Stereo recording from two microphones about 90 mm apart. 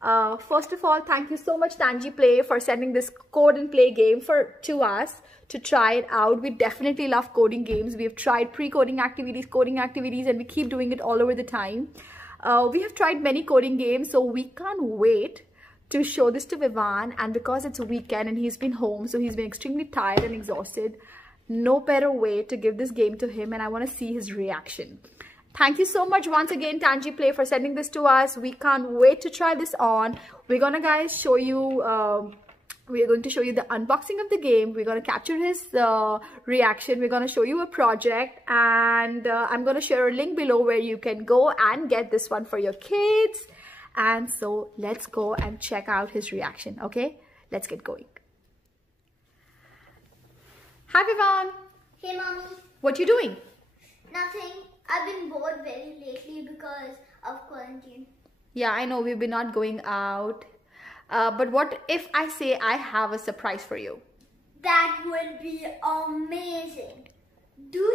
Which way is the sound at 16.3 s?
Centre (ahead or behind).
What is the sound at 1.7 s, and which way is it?
A woman's voice, 10° left (ahead or behind).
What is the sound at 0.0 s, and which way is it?
Speech, 20° right (ahead or behind).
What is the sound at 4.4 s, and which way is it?
A woman's voice, 10° left (ahead or behind).